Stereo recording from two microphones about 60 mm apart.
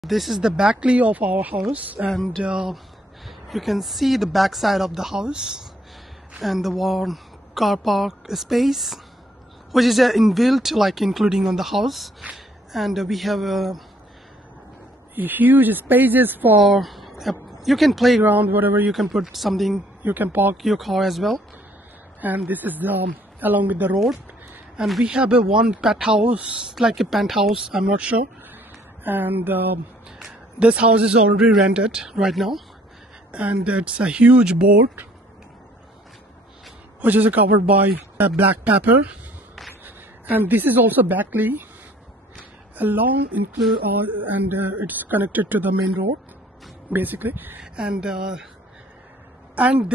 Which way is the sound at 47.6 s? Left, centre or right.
Centre.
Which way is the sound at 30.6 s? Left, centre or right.
Right.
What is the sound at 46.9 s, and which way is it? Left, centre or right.
Speech, right.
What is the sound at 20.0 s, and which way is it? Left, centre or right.
Speech, right.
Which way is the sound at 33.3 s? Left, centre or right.
Right.